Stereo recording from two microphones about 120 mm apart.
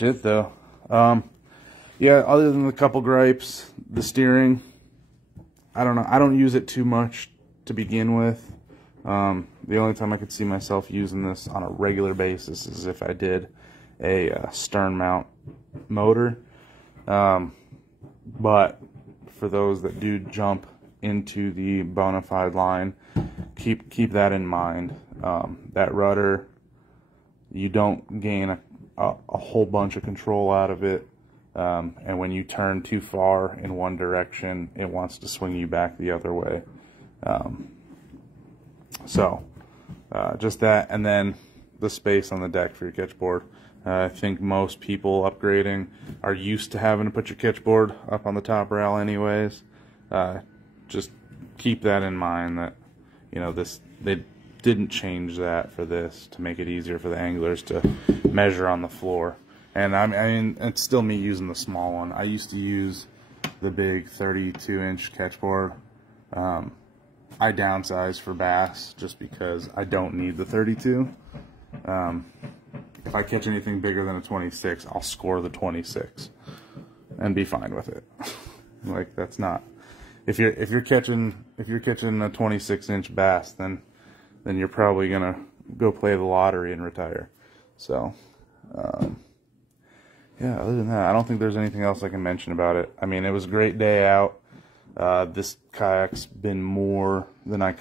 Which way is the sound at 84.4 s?
15° right (ahead or behind).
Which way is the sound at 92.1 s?
5° left (ahead or behind).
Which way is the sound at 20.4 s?
25° left (ahead or behind).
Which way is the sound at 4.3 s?
15° left (ahead or behind).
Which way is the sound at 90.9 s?
15° left (ahead or behind).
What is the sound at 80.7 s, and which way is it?
Speech, 45° right (ahead or behind).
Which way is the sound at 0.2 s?
15° left (ahead or behind).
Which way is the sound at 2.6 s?
Centre (ahead or behind).